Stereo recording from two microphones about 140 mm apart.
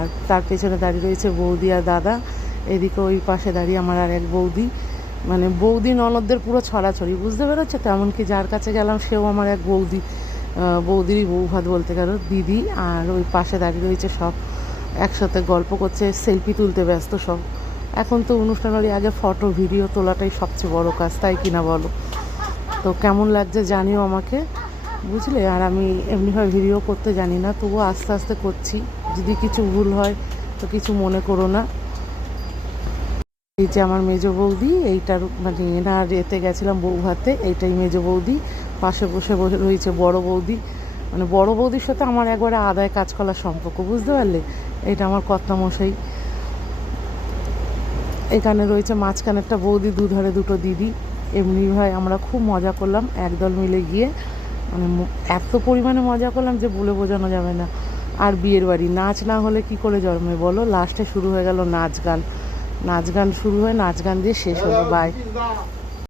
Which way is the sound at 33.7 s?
25° left (ahead or behind).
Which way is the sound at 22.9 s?
25° left (ahead or behind).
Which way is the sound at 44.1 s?
20° left (ahead or behind).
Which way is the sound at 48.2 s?
20° left (ahead or behind).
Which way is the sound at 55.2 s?
20° left (ahead or behind).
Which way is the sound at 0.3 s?
20° left (ahead or behind).